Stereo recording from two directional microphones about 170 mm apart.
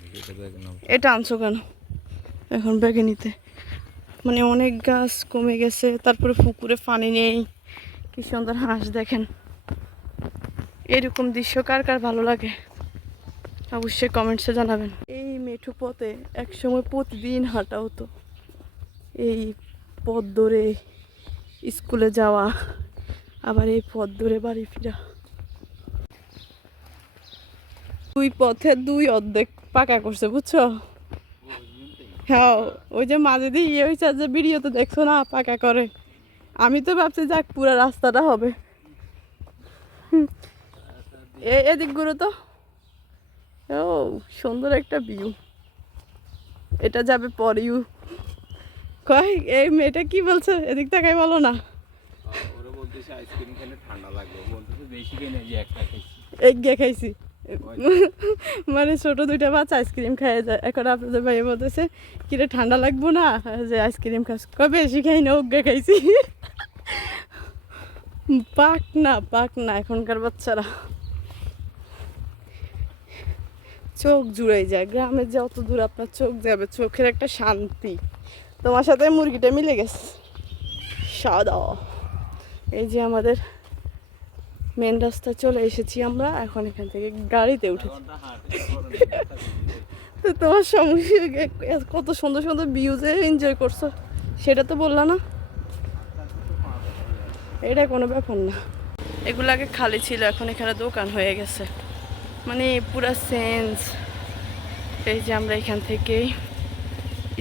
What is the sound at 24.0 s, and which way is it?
Speech, 20° right (ahead or behind).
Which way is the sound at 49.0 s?
45° right (ahead or behind).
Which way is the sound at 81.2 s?
35° right (ahead or behind).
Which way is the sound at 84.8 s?
30° right (ahead or behind).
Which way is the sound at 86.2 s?
30° right (ahead or behind).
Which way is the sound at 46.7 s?
20° right (ahead or behind).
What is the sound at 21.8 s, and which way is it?
Speech, 20° right (ahead or behind).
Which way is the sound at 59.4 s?
45° right (ahead or behind).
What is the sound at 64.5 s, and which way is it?
Speech, 45° right (ahead or behind).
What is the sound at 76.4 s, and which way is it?
Speech, 70° right (ahead or behind).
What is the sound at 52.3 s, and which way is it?
Speech, 20° right (ahead or behind).